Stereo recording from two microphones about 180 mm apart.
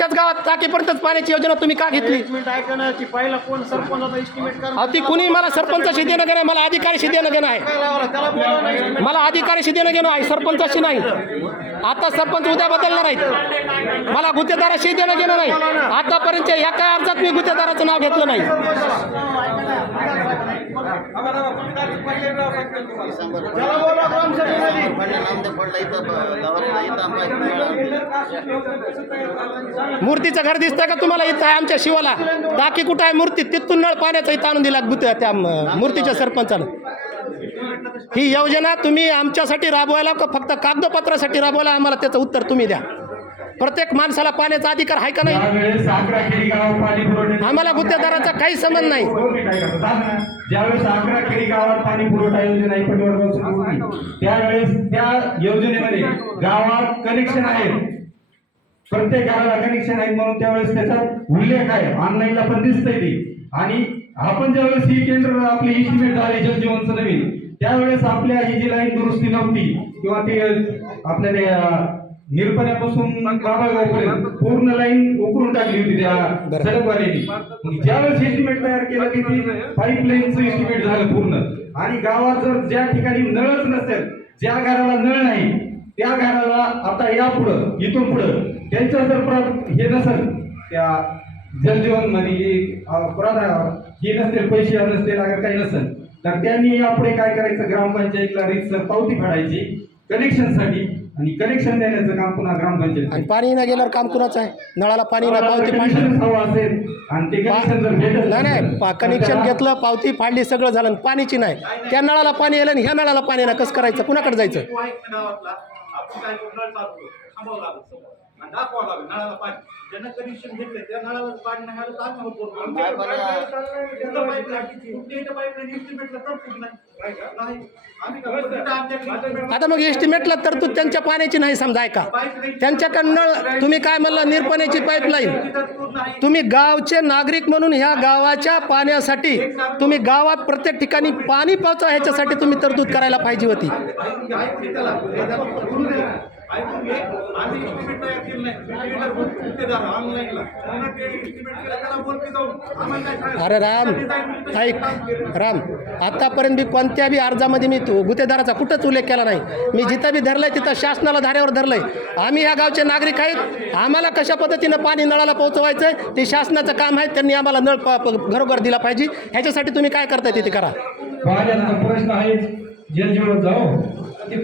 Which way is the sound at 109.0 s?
60° left (ahead or behind).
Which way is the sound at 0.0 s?
25° left (ahead or behind).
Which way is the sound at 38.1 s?
45° left (ahead or behind).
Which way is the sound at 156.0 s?
60° left (ahead or behind).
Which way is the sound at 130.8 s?
65° left (ahead or behind).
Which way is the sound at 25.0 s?
35° right (ahead or behind).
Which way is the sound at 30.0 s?
45° left (ahead or behind).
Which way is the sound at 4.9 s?
30° left (ahead or behind).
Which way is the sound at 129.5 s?
65° left (ahead or behind).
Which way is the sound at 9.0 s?
30° left (ahead or behind).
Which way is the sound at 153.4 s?
60° left (ahead or behind).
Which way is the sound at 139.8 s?
55° left (ahead or behind).